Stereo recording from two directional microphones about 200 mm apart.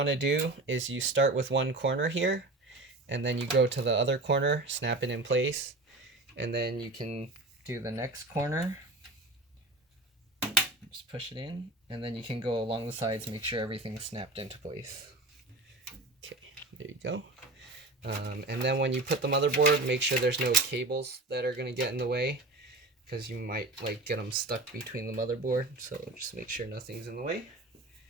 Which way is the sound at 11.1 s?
25° right (ahead or behind).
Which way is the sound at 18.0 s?
55° right (ahead or behind).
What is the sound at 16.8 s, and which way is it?
Speech, 70° right (ahead or behind).